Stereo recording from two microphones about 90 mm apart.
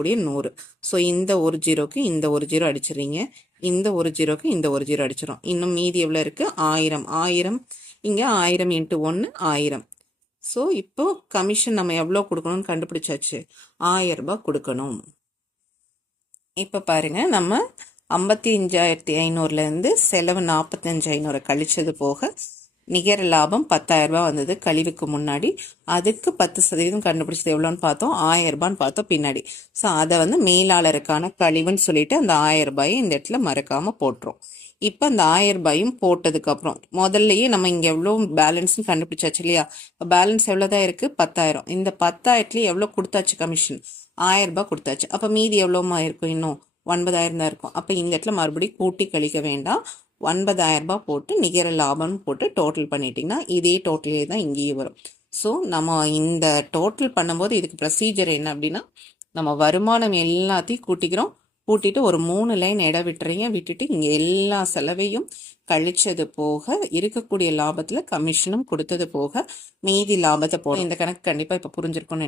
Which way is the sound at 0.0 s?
15° left (ahead or behind).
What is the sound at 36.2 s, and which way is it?
A woman's voice, 15° left (ahead or behind).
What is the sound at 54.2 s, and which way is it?
Speech, 25° left (ahead or behind).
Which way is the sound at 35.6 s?
15° left (ahead or behind).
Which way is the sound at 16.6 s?
20° left (ahead or behind).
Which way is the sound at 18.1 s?
20° left (ahead or behind).